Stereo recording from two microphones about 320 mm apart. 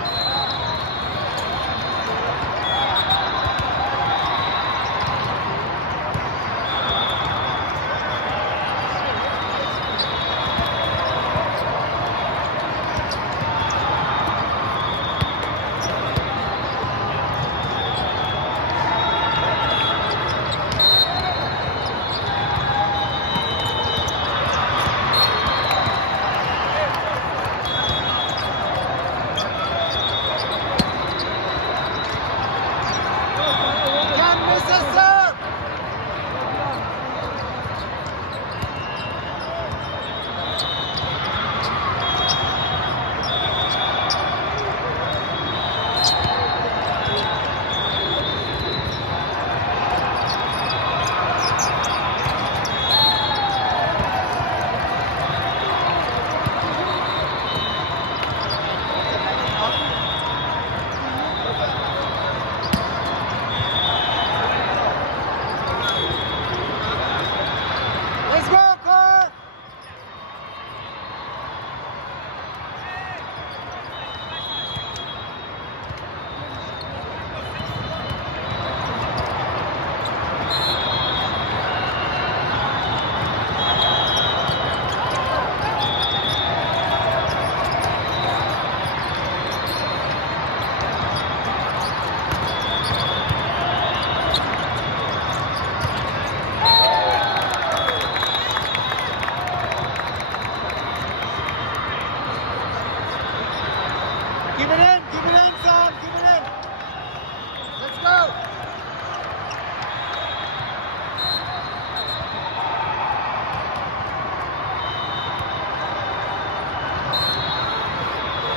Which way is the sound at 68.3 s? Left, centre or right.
Right.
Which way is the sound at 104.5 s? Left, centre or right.
Centre.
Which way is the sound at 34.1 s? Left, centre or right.
Centre.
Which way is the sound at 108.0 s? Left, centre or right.
Centre.